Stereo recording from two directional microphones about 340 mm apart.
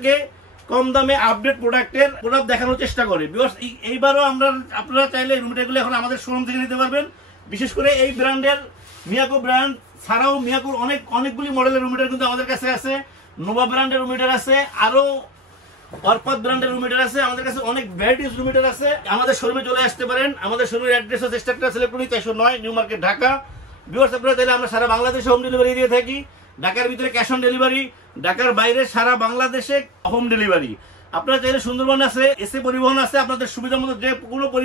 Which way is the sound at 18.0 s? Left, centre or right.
Left.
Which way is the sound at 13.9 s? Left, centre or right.
Centre.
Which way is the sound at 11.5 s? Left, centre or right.
Centre.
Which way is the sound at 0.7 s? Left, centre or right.
Centre.